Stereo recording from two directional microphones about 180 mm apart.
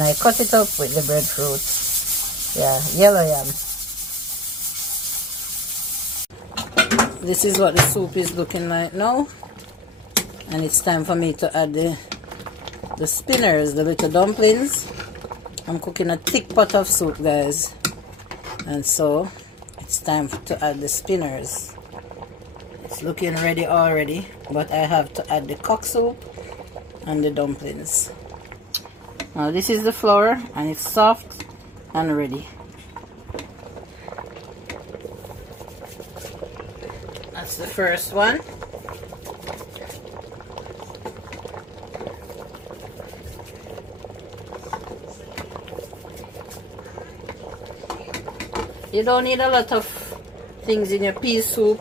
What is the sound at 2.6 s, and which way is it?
Speech, 20° right (ahead or behind).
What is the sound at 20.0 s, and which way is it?
A woman's voice, 30° left (ahead or behind).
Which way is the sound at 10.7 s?
25° left (ahead or behind).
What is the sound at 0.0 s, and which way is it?
Speech, 25° right (ahead or behind).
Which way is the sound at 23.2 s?
40° left (ahead or behind).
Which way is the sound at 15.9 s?
30° left (ahead or behind).